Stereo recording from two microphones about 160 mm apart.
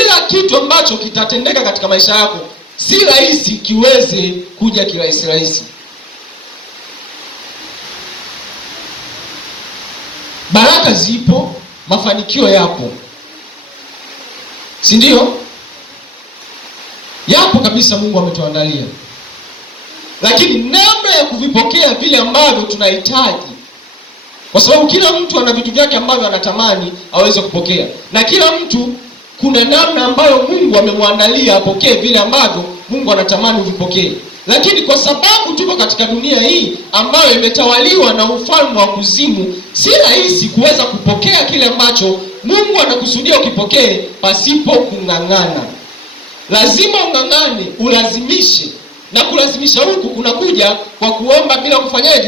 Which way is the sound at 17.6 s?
30° left (ahead or behind).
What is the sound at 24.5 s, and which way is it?
A man's voice, 35° left (ahead or behind).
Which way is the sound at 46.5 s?
35° left (ahead or behind).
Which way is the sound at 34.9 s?
35° left (ahead or behind).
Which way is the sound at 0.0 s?
30° left (ahead or behind).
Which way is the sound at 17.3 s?
35° left (ahead or behind).